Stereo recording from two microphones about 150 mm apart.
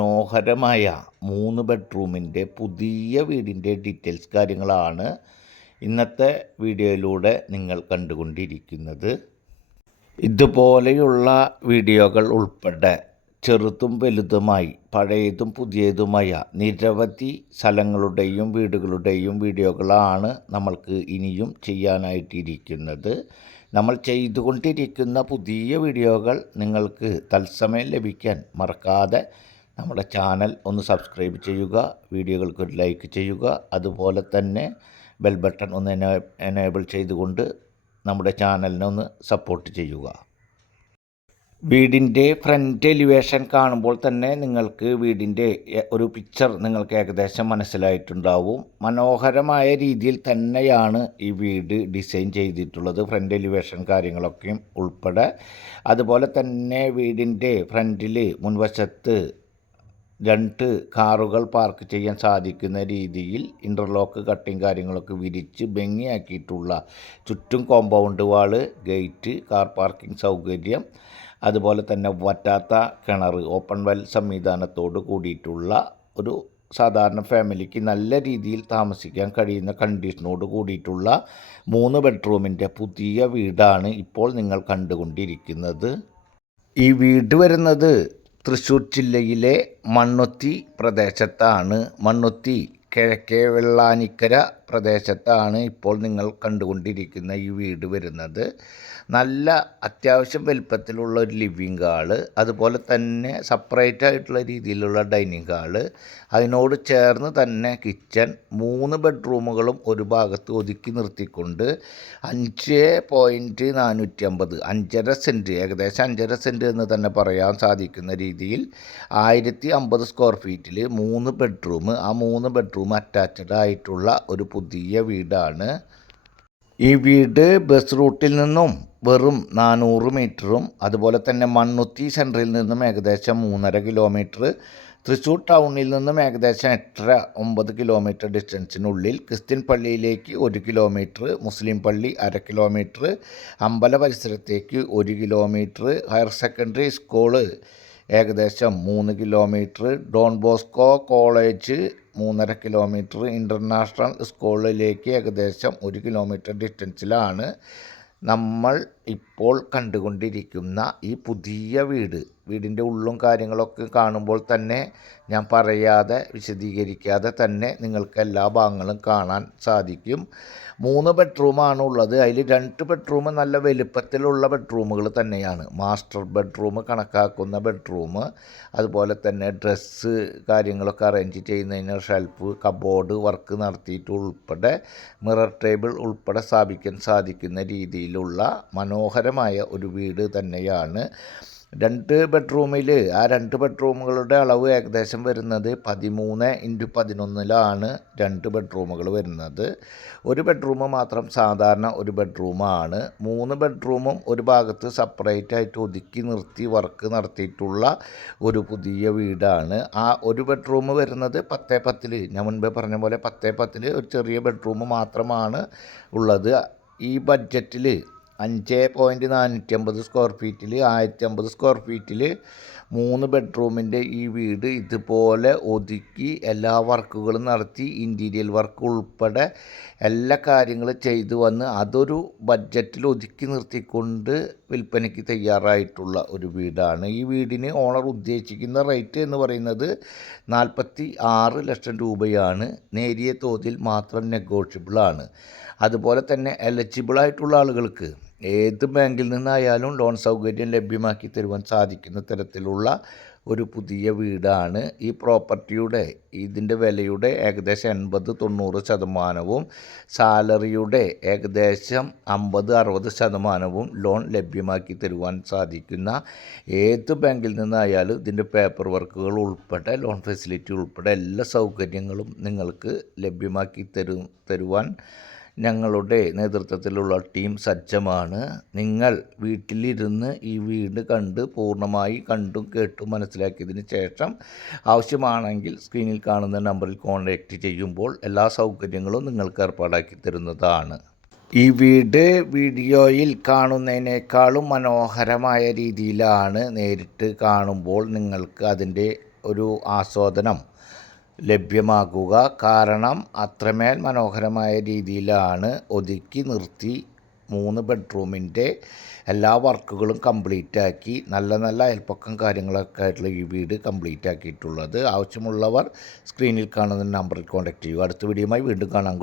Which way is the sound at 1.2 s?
35° left (ahead or behind).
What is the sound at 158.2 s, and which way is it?
Speech, 25° left (ahead or behind).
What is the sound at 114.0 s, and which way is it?
Speech, 25° left (ahead or behind).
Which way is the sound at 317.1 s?
40° left (ahead or behind).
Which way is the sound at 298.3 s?
35° left (ahead or behind).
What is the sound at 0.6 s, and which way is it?
Speech, 50° left (ahead or behind).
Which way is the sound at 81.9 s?
55° left (ahead or behind).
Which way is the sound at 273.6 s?
30° left (ahead or behind).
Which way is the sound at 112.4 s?
30° left (ahead or behind).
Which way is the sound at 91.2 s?
30° left (ahead or behind).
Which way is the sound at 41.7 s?
50° left (ahead or behind).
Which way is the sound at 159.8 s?
30° left (ahead or behind).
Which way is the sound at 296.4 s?
30° left (ahead or behind).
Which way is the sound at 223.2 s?
40° left (ahead or behind).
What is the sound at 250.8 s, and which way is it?
Speech, 40° left (ahead or behind).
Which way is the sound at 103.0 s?
15° left (ahead or behind).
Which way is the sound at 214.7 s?
20° left (ahead or behind).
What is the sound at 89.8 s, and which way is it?
Speech, 25° left (ahead or behind).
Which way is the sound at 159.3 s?
40° left (ahead or behind).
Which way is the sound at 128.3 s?
20° left (ahead or behind).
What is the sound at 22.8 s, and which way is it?
Speech, 45° left (ahead or behind).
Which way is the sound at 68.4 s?
40° left (ahead or behind).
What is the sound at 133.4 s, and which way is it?
A man's voice, 30° left (ahead or behind).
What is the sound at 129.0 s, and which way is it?
Speech, 35° left (ahead or behind).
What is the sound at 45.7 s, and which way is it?
Speech, 40° left (ahead or behind).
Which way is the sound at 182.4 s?
30° left (ahead or behind).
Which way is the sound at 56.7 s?
45° left (ahead or behind).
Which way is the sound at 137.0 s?
45° left (ahead or behind).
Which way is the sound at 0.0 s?
40° left (ahead or behind).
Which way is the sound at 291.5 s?
45° left (ahead or behind).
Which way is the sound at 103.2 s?
30° left (ahead or behind).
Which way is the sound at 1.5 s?
50° left (ahead or behind).